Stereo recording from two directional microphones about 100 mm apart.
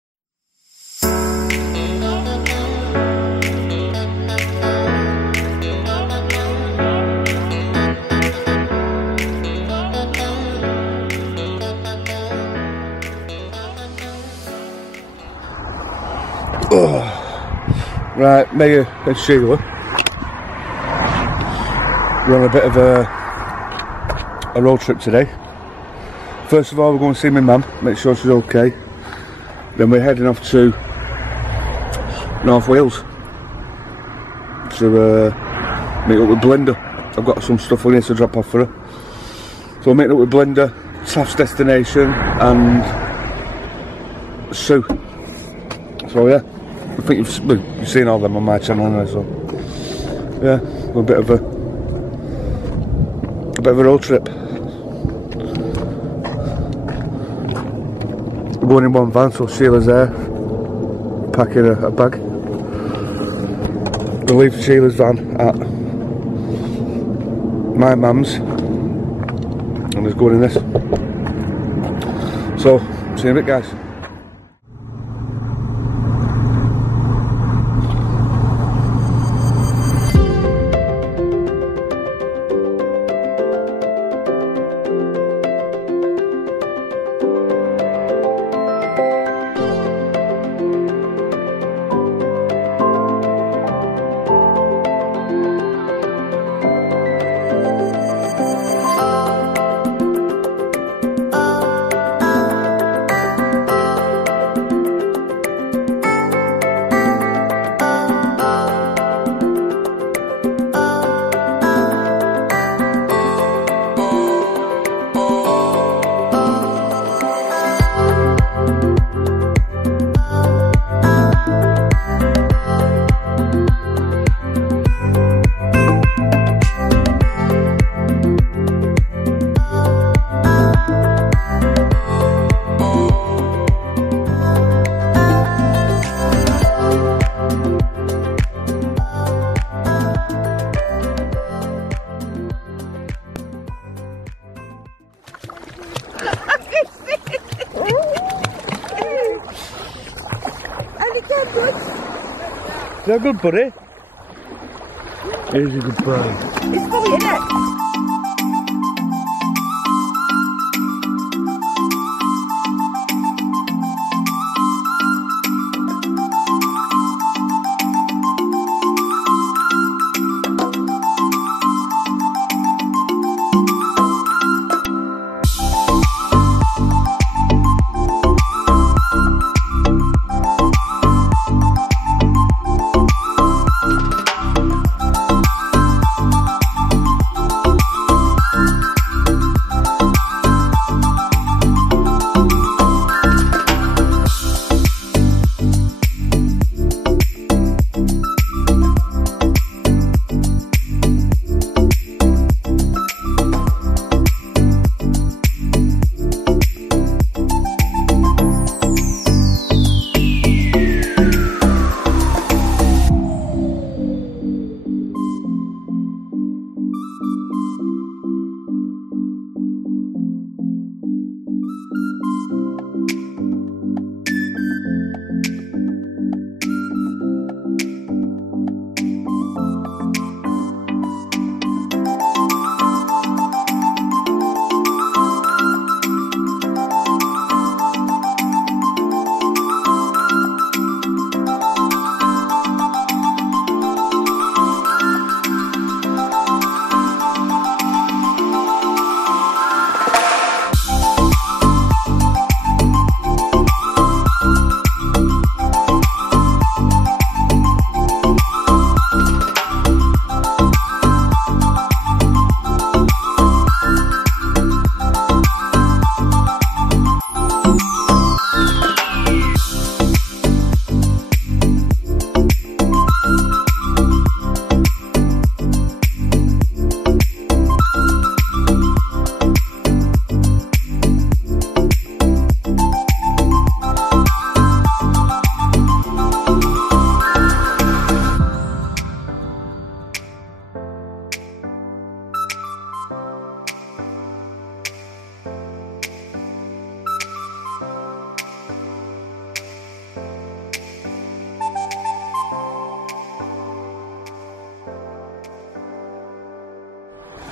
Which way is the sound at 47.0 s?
15° left (ahead or behind).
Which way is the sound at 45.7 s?
15° right (ahead or behind).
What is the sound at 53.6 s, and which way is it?
Speech, 5° left (ahead or behind).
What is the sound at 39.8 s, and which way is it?
A man's voice, centre (ahead or behind).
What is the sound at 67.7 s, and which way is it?
Speech, 5° right (ahead or behind).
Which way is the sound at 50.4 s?
5° right (ahead or behind).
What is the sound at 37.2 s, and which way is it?
A man's voice, centre (ahead or behind).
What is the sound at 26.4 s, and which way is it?
A man's voice, centre (ahead or behind).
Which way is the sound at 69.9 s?
10° right (ahead or behind).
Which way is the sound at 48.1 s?
15° left (ahead or behind).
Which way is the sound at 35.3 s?
20° right (ahead or behind).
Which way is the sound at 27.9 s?
5° right (ahead or behind).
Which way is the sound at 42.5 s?
15° left (ahead or behind).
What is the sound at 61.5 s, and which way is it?
A man's voice, 15° left (ahead or behind).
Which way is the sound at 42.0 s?
20° right (ahead or behind).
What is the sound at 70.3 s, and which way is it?
Speech, centre (ahead or behind).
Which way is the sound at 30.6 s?
20° left (ahead or behind).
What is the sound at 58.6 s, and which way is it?
Speech, centre (ahead or behind).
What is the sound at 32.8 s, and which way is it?
A man's voice, centre (ahead or behind).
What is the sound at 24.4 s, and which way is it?
A man's voice, centre (ahead or behind).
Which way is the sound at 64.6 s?
Centre (ahead or behind).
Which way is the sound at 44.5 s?
Centre (ahead or behind).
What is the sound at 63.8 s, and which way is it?
Bird, 20° right (ahead or behind).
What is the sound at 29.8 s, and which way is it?
A man's voice, 5° left (ahead or behind).